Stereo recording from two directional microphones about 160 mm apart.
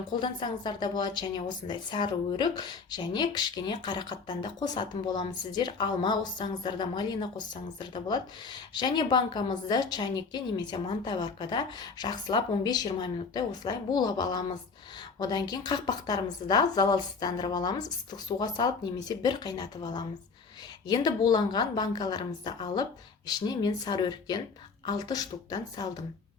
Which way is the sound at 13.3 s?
25° left (ahead or behind).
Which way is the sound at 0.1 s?
30° left (ahead or behind).